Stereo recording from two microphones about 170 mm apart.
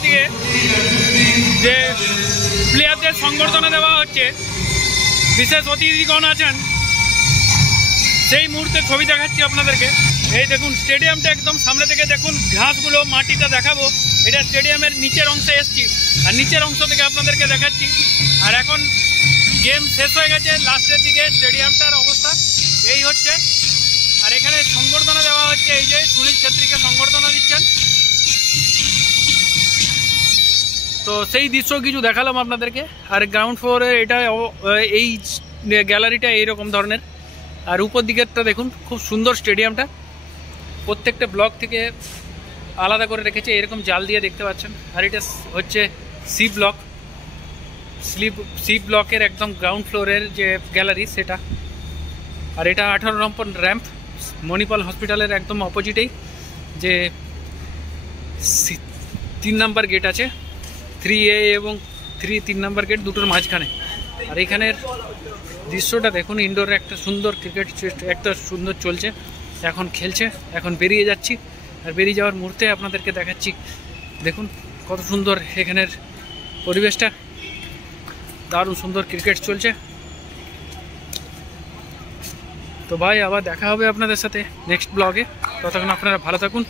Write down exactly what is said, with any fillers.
যে প্লেয়ারদের সংবর্ধনা দেওয়া হচ্ছে, বিশেষ অতিথিগণ আছেন, সেই মুহূর্তে ছবি দেখাচ্ছি আপনাদেরকে। এই দেখুন স্টেডিয়ামটা একদম সামনে থেকে দেখুন, ঘাসগুলো মাটিটা দেখাবো। এটা স্টেডিয়ামের নিচের অংশে এসছি আর নিচের অংশ থেকে আপনাদেরকে দেখাচ্ছি। আর এখন গেম শেষ হয়ে গেছে, লাস্টের দিকে স্টেডিয়ামটার অবস্থা এই হচ্ছে। আর এখানে সংবর্ধনা দেওয়া হচ্ছে, এই যে সুনীল ছেত্রীকে সংবর্ধনা দিচ্ছেন। তো সেই দৃশ্য কিছু দেখালাম আপনাদেরকে। আর গ্রাউন্ড ফ্লোরে এটা এই গ্যালারিটা এইরকম ধরনের, আর উপর দিকেরটা দেখুন খুব সুন্দর স্টেডিয়ামটা। প্রত্যেকটা ব্লক থেকে আলাদা করে রেখেছে, এরকম জাল দিয়ে দেখতে পাচ্ছেন। আর এটা হচ্ছে সি ব্লক, স্লিপ সি ব্লকের একদম গ্রাউন্ড ফ্লোরের যে গ্যালারি সেটা। আর এটা আঠারো নম্বর র্যাম্প, মণিপাল হসপিটালের একদম অপোজিটেই যে তিন নাম্বার গেট আছে, থ্রি এ এবং থ্রি তিন নাম্বার গেট দুটোর মাঝখানে। আর এখানের দৃশ্যটা দেখুন, ইনডোরে একটা সুন্দর ক্রিকেট একটা সুন্দর চলছে, এখন খেলছে। এখন বেরিয়ে যাচ্ছি, আর বেরিয়ে যাওয়ার মুহূর্তে আপনাদেরকে দেখাচ্ছি। দেখুন কত সুন্দর এখানের পরিবেশটা, দারুণ সুন্দর ক্রিকেট চলছে। তো ভাই আবার দেখা হবে আপনাদের সাথে নেক্সট ব্লগে, ততক্ষণ আপনারা ভালো থাকুন।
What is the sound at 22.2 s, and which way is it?
Music, 90° right.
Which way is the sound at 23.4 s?
55° right (ahead or behind).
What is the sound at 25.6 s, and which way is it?
Vehicle, 45° right (ahead or behind).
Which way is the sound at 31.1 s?
5° right (ahead or behind).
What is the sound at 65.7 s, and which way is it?
Speech, centre (ahead or behind).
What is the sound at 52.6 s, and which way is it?
Speech, 5° right (ahead or behind).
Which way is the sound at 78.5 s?
10° right (ahead or behind).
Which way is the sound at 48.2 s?
5° right (ahead or behind).